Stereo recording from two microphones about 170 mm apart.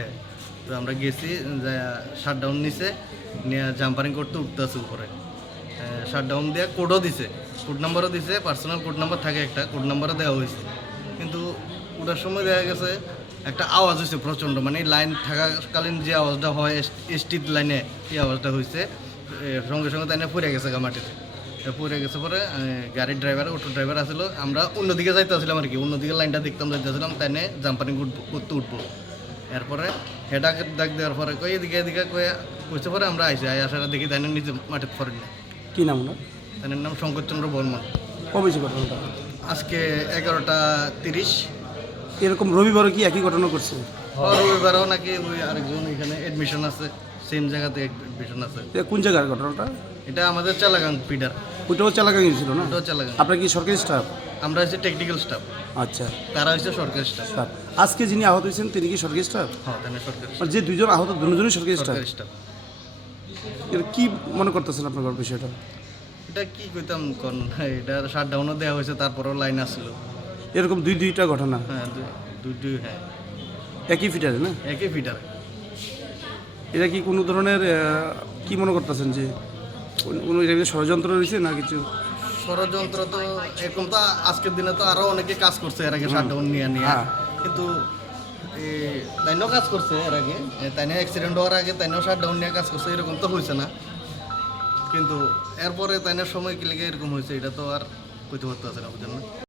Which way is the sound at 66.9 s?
5° right (ahead or behind).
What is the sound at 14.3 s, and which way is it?
A man's voice, 5° right (ahead or behind).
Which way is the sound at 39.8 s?
10° right (ahead or behind).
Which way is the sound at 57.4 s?
30° right (ahead or behind).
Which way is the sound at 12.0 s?
10° right (ahead or behind).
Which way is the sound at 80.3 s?
5° right (ahead or behind).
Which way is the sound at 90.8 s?
10° right (ahead or behind).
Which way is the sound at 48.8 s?
30° right (ahead or behind).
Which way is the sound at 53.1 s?
25° right (ahead or behind).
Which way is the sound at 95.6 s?
15° right (ahead or behind).